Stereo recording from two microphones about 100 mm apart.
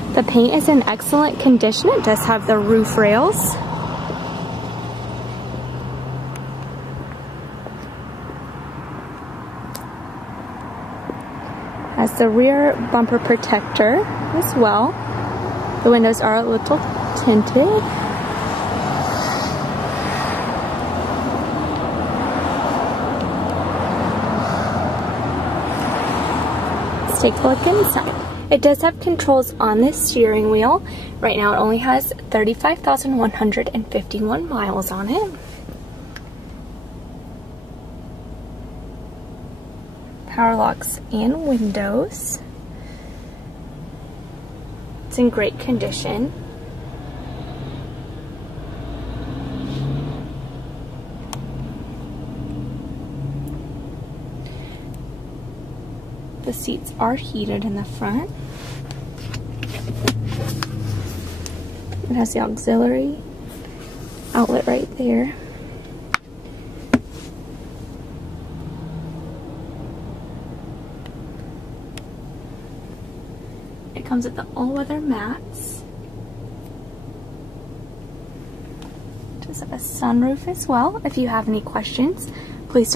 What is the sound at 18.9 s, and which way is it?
Vehicle, 50° left (ahead or behind).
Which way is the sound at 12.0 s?
30° right (ahead or behind).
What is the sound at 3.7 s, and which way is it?
Vehicle, 50° right (ahead or behind).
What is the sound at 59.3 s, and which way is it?
Vehicle, centre (ahead or behind).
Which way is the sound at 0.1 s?
40° right (ahead or behind).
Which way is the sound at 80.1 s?
30° right (ahead or behind).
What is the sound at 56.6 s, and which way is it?
A woman's voice, 40° right (ahead or behind).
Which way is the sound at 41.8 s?
35° right (ahead or behind).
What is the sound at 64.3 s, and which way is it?
A woman's voice, 40° right (ahead or behind).